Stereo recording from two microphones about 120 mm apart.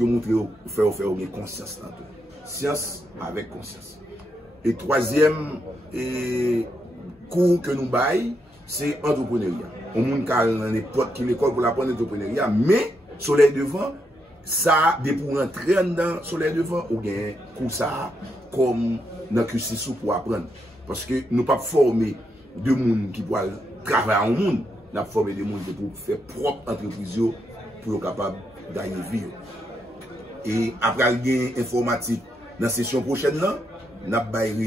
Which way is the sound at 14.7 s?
15° right (ahead or behind).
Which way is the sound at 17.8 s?
20° right (ahead or behind).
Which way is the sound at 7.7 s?
20° right (ahead or behind).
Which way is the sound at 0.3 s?
25° right (ahead or behind).